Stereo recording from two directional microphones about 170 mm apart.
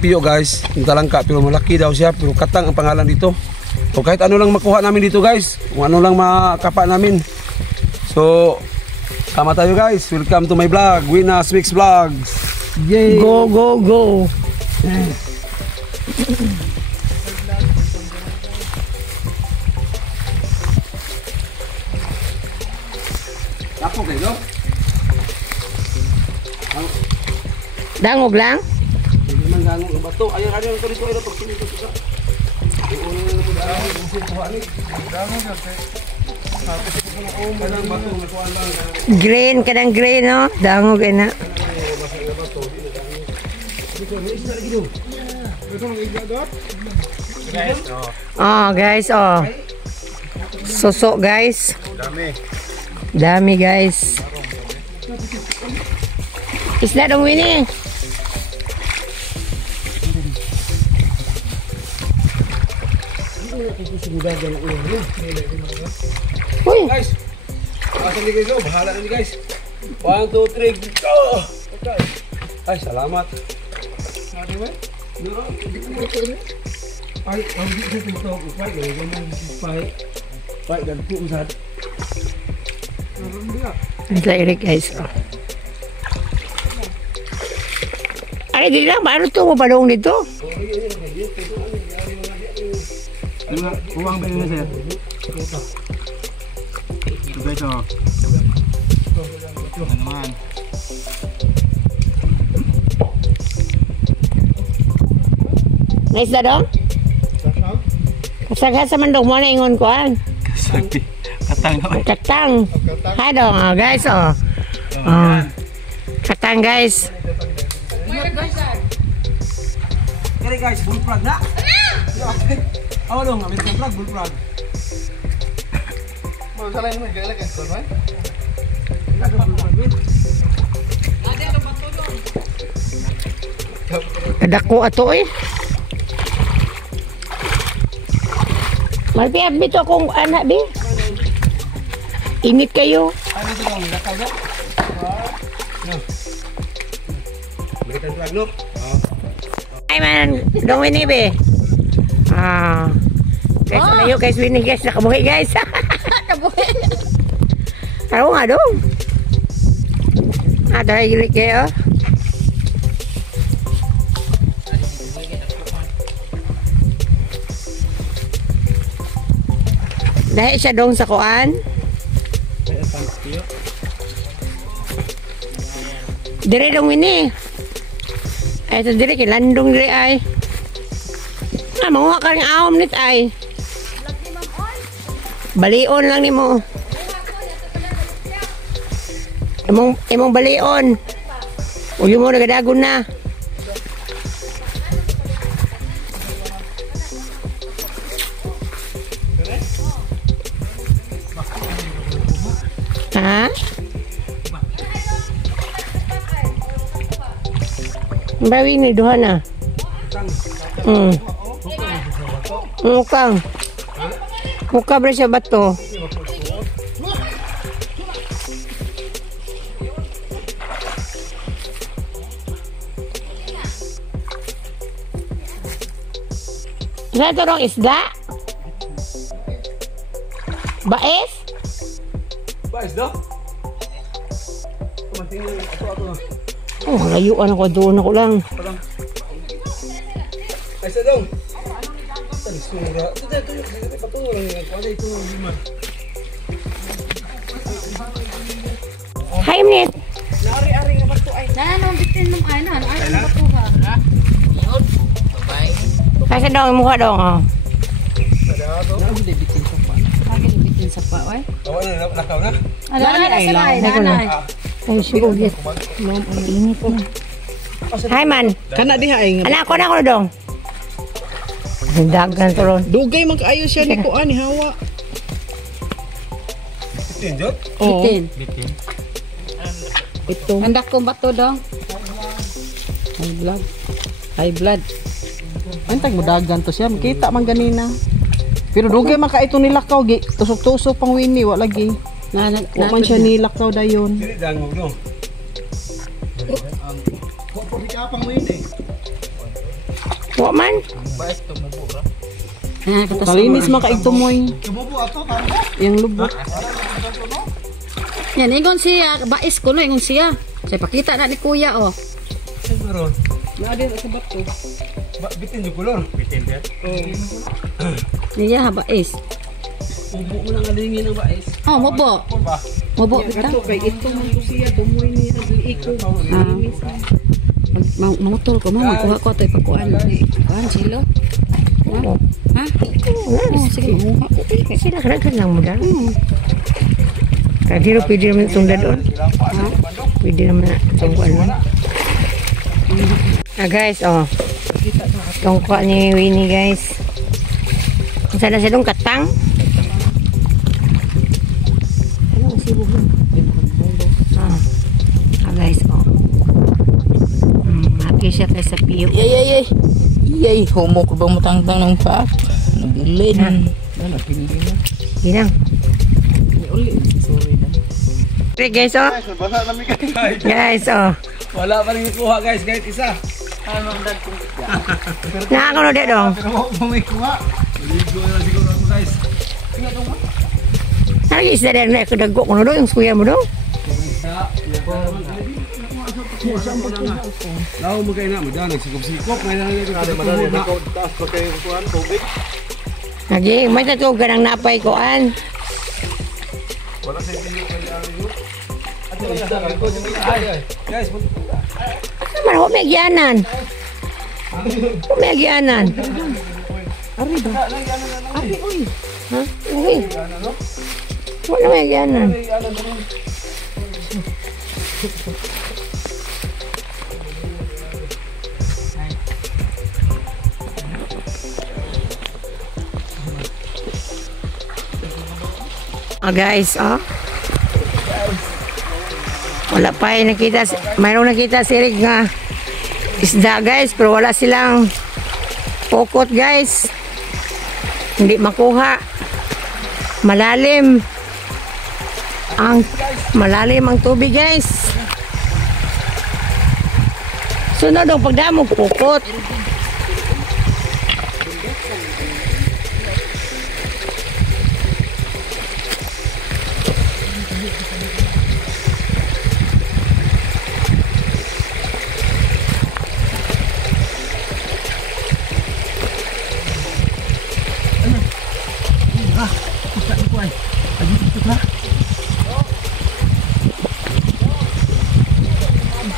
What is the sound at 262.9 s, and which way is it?
A woman's voice, 90° right.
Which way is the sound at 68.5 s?
90° right.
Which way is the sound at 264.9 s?
20° right (ahead or behind).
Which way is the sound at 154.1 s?
Centre (ahead or behind).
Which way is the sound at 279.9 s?
25° left (ahead or behind).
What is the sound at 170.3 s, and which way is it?
Speech, 25° right (ahead or behind).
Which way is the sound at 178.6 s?
25° right (ahead or behind).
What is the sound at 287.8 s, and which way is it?
Music, centre (ahead or behind).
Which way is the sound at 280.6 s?
65° right (ahead or behind).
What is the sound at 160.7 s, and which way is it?
Speech, 15° right (ahead or behind).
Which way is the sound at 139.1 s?
30° right (ahead or behind).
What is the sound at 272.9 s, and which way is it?
Speech, 55° right (ahead or behind).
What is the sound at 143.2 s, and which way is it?
Speech, centre (ahead or behind).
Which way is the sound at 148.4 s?
75° right (ahead or behind).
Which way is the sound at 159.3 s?
Centre (ahead or behind).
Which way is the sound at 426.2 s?
Centre (ahead or behind).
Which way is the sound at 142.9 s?
40° right (ahead or behind).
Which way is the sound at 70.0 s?
65° right (ahead or behind).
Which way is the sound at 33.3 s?
Centre (ahead or behind).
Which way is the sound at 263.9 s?
90° right.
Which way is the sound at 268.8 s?
60° right (ahead or behind).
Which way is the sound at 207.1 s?
Centre (ahead or behind).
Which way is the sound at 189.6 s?
20° right (ahead or behind).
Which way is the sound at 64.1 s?
50° right (ahead or behind).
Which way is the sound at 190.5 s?
20° right (ahead or behind).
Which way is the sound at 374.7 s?
Centre (ahead or behind).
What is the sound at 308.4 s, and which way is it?
A woman's voice, 75° right (ahead or behind).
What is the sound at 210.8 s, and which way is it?
Speech, 25° right (ahead or behind).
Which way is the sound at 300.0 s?
20° right (ahead or behind).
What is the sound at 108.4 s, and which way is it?
Speech, 30° right (ahead or behind).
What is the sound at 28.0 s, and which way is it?
Speech, 25° right (ahead or behind).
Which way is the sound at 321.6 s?
75° right (ahead or behind).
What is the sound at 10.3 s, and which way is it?
Speech, centre (ahead or behind).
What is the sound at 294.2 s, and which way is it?
Speech, centre (ahead or behind).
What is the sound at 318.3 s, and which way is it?
Speech, 75° right (ahead or behind).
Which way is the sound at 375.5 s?
15° right (ahead or behind).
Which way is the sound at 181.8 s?
35° right (ahead or behind).